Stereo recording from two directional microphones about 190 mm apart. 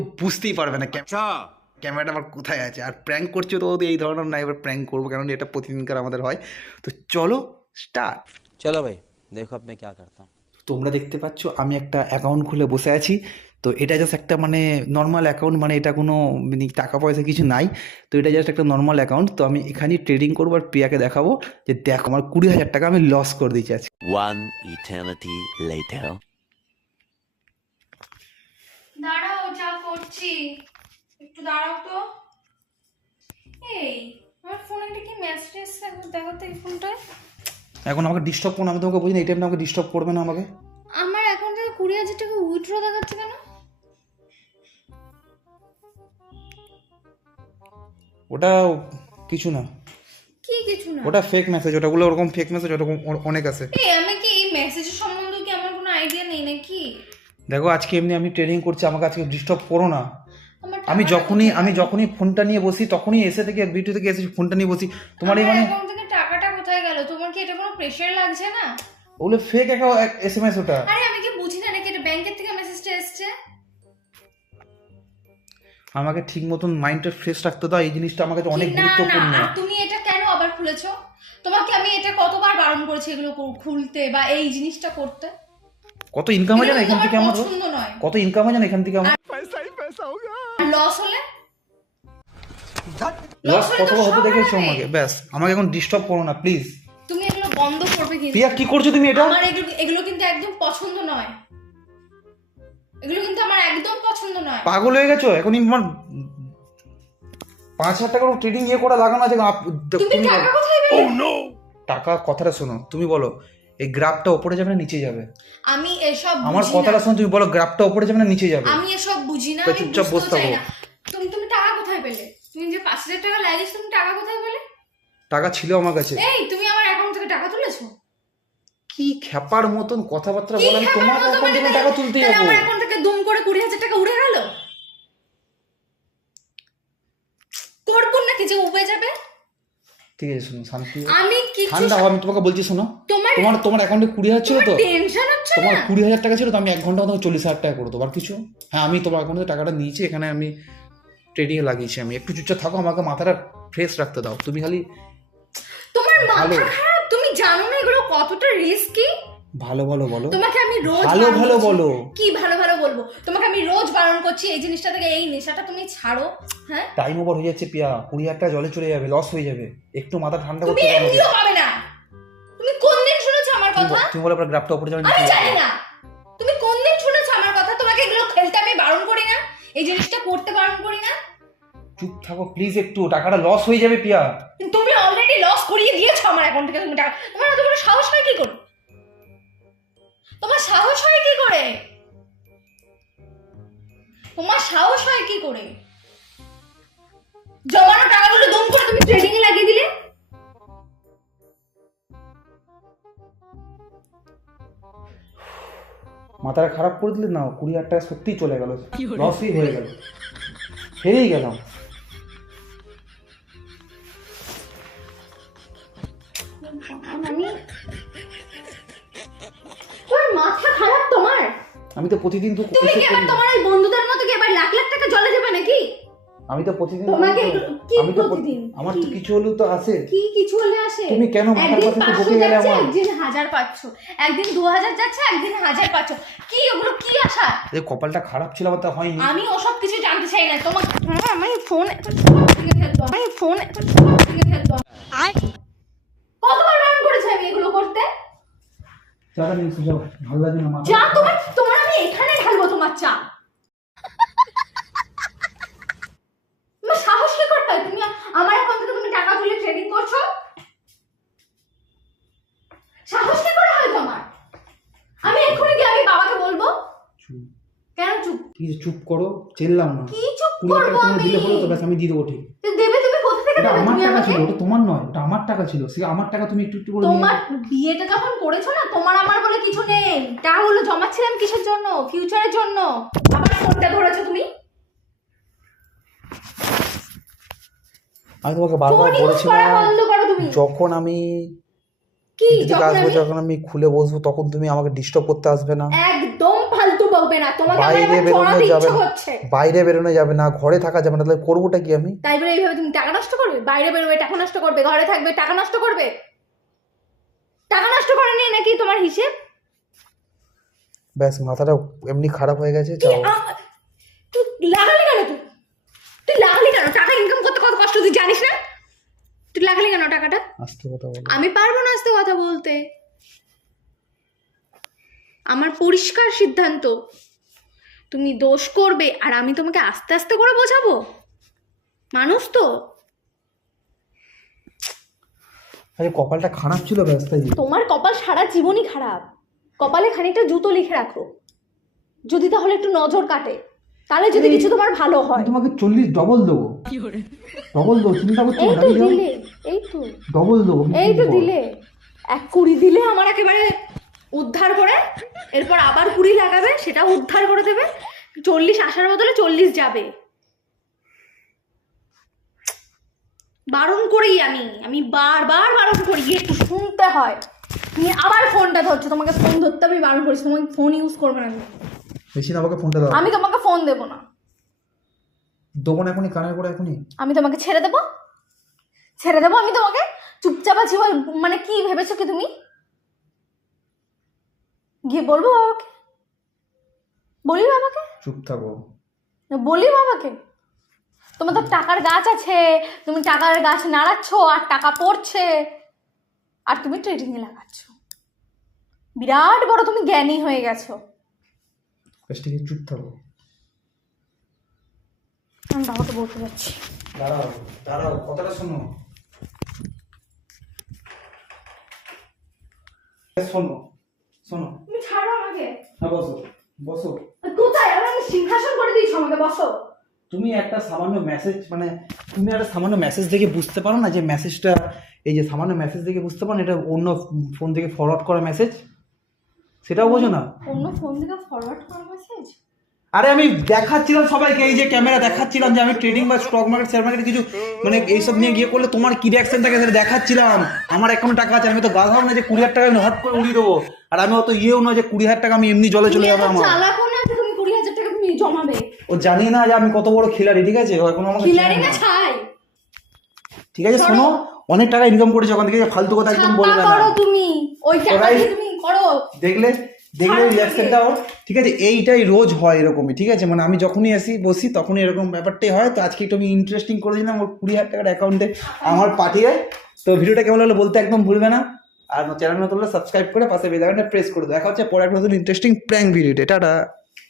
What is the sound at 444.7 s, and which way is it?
A man's voice, 10° left (ahead or behind).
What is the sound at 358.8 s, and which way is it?
A woman's voice, 50° left (ahead or behind).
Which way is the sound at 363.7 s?
60° left (ahead or behind).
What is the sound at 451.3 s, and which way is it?
A woman's voice, 35° left (ahead or behind).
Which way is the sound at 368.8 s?
15° right (ahead or behind).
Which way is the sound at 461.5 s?
45° left (ahead or behind).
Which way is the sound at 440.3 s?
50° left (ahead or behind).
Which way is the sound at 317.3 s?
90° left.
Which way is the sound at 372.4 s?
25° left (ahead or behind).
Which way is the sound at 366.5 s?
10° left (ahead or behind).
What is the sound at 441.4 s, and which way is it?
A woman's voice, 50° left (ahead or behind).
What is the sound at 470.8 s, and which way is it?
Speech, 25° left (ahead or behind).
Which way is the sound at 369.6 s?
35° right (ahead or behind).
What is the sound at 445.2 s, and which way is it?
A man's voice, 50° left (ahead or behind).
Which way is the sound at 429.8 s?
10° left (ahead or behind).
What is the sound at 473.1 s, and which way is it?
Speech, 50° left (ahead or behind).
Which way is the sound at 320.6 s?
10° left (ahead or behind).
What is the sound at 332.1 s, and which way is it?
A woman's voice, 65° left (ahead or behind).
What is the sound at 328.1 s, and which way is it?
A woman's voice, 70° left (ahead or behind).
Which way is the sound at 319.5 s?
55° left (ahead or behind).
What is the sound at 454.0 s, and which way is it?
Speech, 45° left (ahead or behind).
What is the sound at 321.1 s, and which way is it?
A woman's voice, 55° left (ahead or behind).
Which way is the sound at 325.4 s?
55° left (ahead or behind).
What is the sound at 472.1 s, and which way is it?
Speech, 5° left (ahead or behind).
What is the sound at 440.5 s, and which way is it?
Speech, centre (ahead or behind).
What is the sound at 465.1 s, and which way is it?
Speech, 25° left (ahead or behind).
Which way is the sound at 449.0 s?
50° left (ahead or behind).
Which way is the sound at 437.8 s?
50° left (ahead or behind).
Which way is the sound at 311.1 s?
Centre (ahead or behind).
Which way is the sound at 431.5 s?
40° left (ahead or behind).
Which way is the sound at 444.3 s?
15° right (ahead or behind).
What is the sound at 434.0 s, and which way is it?
Speech, 35° left (ahead or behind).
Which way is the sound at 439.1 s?
35° left (ahead or behind).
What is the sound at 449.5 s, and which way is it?
Speech, 25° left (ahead or behind).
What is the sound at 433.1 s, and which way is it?
A man's voice, 10° left (ahead or behind).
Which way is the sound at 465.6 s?
35° left (ahead or behind).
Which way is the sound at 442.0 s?
60° left (ahead or behind).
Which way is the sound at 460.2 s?
15° left (ahead or behind).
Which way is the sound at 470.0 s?
45° left (ahead or behind).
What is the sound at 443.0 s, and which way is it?
Speech, centre (ahead or behind).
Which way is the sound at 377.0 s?
Centre (ahead or behind).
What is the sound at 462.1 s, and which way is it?
Speech, 60° left (ahead or behind).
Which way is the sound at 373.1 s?
Centre (ahead or behind).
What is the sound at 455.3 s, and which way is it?
A man's voice, 25° left (ahead or behind).